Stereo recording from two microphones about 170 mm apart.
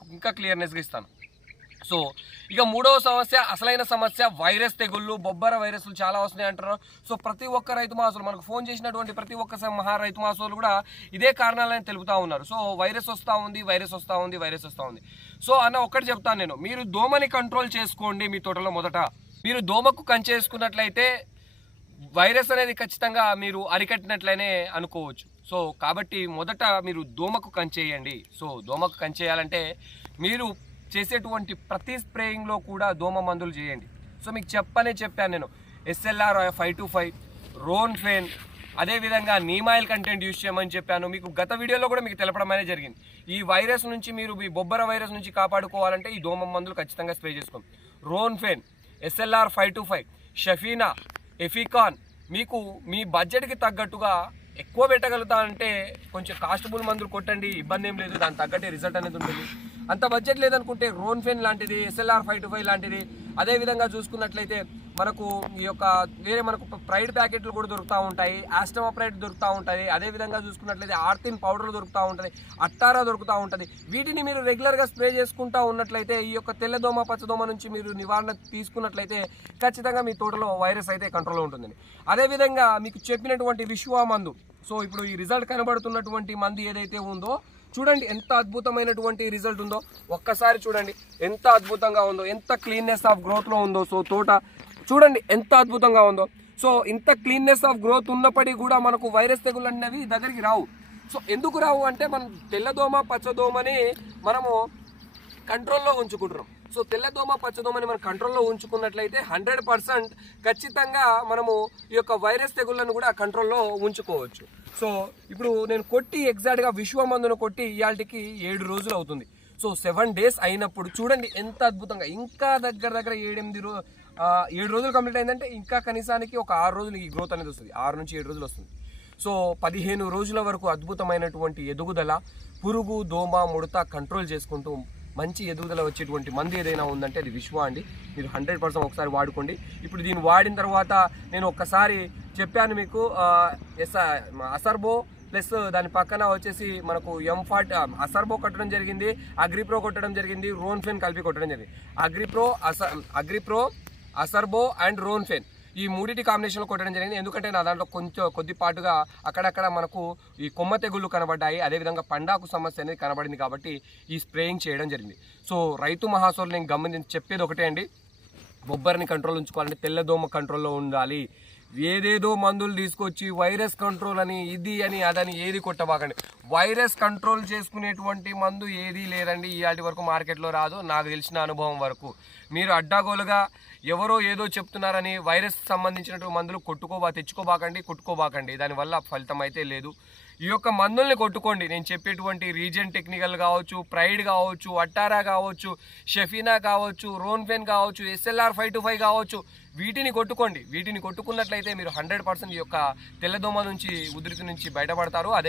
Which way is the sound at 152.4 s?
10° right (ahead or behind).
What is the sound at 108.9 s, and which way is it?
Speech, 30° right (ahead or behind).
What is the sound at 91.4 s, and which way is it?
A man's voice, 5° right (ahead or behind).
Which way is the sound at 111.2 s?
15° right (ahead or behind).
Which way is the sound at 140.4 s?
15° right (ahead or behind).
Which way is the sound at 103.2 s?
15° right (ahead or behind).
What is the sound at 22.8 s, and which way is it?
Speech, 5° right (ahead or behind).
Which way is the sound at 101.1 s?
30° right (ahead or behind).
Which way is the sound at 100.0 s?
30° right (ahead or behind).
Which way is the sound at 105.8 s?
15° right (ahead or behind).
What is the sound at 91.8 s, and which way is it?
Speech, 15° right (ahead or behind).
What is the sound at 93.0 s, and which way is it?
Speech, 20° right (ahead or behind).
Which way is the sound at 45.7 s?
10° right (ahead or behind).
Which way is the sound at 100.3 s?
20° right (ahead or behind).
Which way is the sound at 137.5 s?
30° right (ahead or behind).